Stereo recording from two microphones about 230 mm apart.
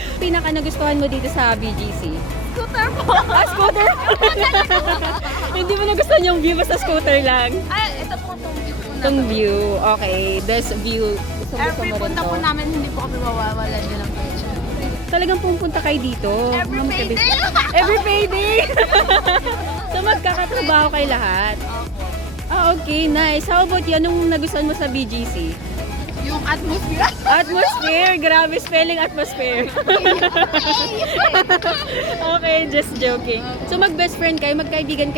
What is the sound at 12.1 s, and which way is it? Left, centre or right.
Speech, centre.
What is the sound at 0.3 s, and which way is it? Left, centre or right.
Speech, right.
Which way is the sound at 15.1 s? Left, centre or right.
Right.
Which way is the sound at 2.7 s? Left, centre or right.
Centre.